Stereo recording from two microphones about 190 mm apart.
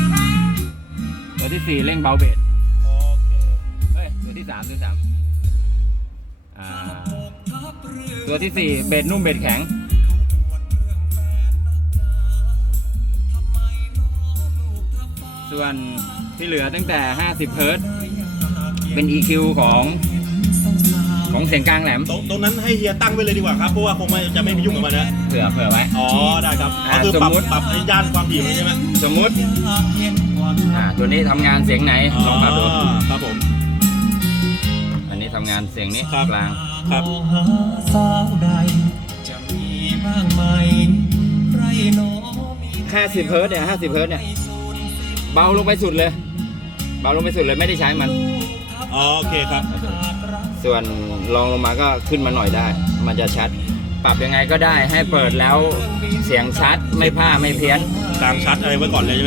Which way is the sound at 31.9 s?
55° right (ahead or behind).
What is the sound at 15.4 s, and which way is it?
Speech, 40° right (ahead or behind).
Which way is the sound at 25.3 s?
55° right (ahead or behind).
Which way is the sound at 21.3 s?
55° right (ahead or behind).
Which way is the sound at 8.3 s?
50° right (ahead or behind).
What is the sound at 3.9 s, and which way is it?
Music, 50° right (ahead or behind).